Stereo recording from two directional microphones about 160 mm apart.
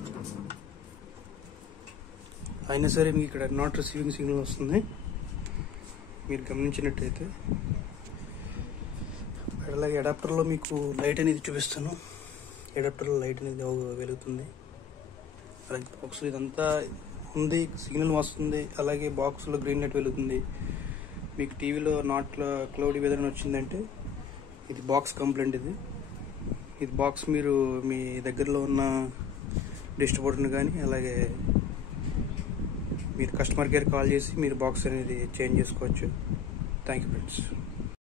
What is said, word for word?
అయినా సరే మీకు ఇక్కడ నాట్ రిసీవింగ్ సిగ్నల్ వస్తుంది. మీరు గమనించినట్టయితే అలాగే అడాప్టర్లో మీకు లైట్ అనేది చూపిస్తాను. అడాప్టర్లో లైట్ అనేది వెలుగుతుంది. అలాగే బాక్స్ ఇదంతా ఉంది, సిగ్నల్ వస్తుంది. అలాగే బాక్స్లో గ్రీన్ లైట్ వెలుగుతుంది. మీకు టీవీలో నాట్ క్లౌడీ వెదర్ వచ్చిందంటే ఇది బాక్స్ కంప్లైంట్. ఇది ఇది బాక్స్ మీరు మీ దగ్గరలో ఉన్న డిస్ట్రిబ్యూటర్ని కానీ అలాగే మీరు కస్టమర్ కేర్ కాల్ చేసి మీరు బాక్స్ అనేది చేంజ్ చేసుకోవచ్చు. Thank you friends.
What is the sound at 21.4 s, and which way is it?
Speech, 10° right (ahead or behind).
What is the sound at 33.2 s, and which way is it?
Speech, 15° right (ahead or behind).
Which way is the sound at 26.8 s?
10° right (ahead or behind).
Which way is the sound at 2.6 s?
20° right (ahead or behind).